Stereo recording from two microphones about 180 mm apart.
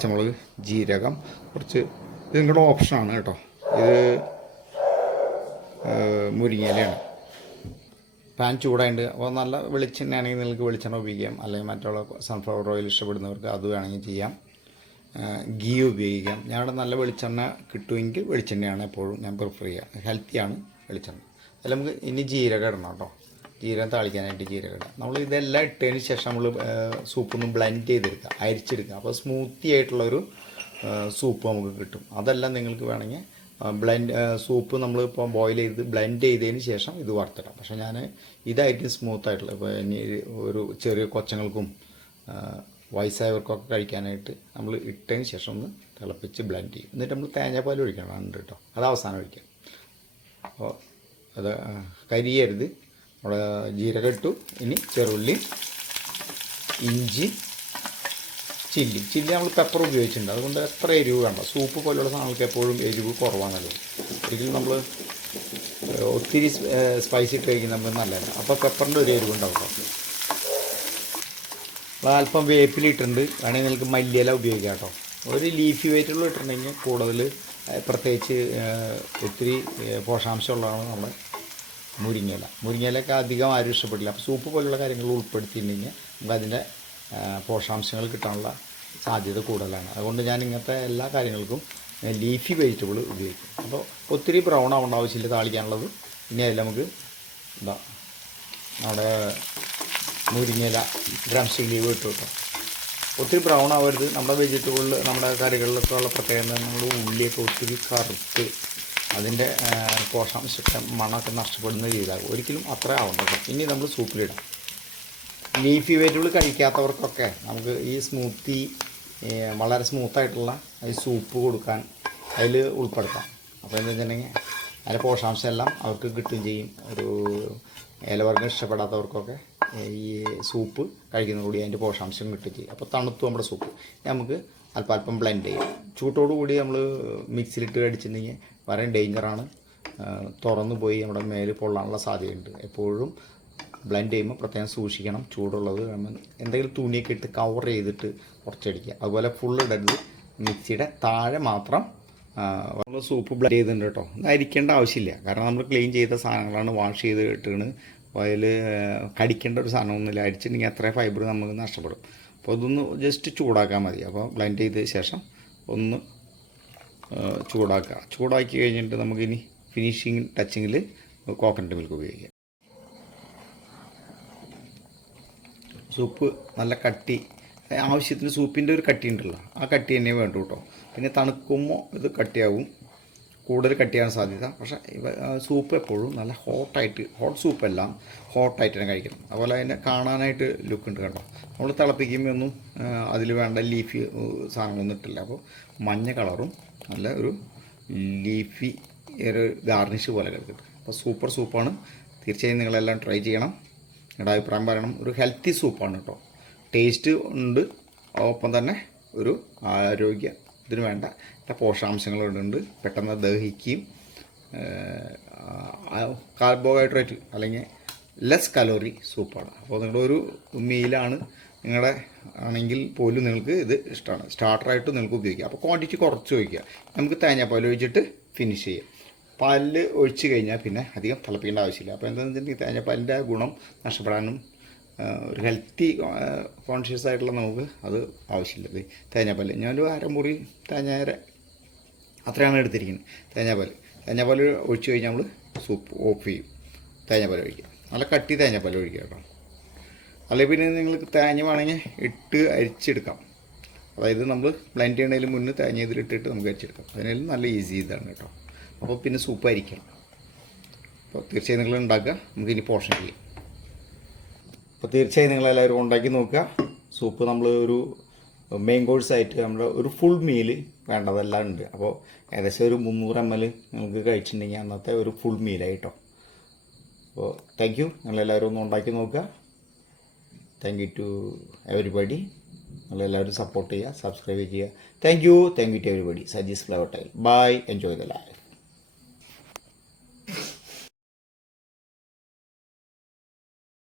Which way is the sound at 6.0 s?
60° right (ahead or behind).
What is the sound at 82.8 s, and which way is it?
Speech, 30° right (ahead or behind).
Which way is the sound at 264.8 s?
40° left (ahead or behind).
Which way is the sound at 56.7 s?
5° left (ahead or behind).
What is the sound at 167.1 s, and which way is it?
Speech, 55° right (ahead or behind).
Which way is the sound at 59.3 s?
30° right (ahead or behind).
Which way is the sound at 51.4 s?
30° right (ahead or behind).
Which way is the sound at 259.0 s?
55° right (ahead or behind).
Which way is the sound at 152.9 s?
50° right (ahead or behind).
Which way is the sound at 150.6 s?
25° right (ahead or behind).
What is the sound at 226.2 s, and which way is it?
Speech, 60° right (ahead or behind).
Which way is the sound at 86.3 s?
30° right (ahead or behind).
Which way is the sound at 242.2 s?
60° right (ahead or behind).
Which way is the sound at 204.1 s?
60° right (ahead or behind).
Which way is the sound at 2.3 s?
65° right (ahead or behind).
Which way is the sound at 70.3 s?
5° left (ahead or behind).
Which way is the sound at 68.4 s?
30° right (ahead or behind).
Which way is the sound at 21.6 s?
30° right (ahead or behind).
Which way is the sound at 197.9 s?
60° right (ahead or behind).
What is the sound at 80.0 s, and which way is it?
Speech, 30° right (ahead or behind).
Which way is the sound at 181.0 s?
60° right (ahead or behind).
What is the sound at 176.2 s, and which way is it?
Speech, 60° right (ahead or behind).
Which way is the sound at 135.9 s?
25° right (ahead or behind).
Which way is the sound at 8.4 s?
30° right (ahead or behind).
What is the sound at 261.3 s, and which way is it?
Speech, 60° right (ahead or behind).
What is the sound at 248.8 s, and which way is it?
Speech, 65° right (ahead or behind).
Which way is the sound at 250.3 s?
60° right (ahead or behind).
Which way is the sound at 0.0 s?
60° right (ahead or behind).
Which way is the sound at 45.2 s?
30° right (ahead or behind).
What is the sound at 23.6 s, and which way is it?
Speech, 30° right (ahead or behind).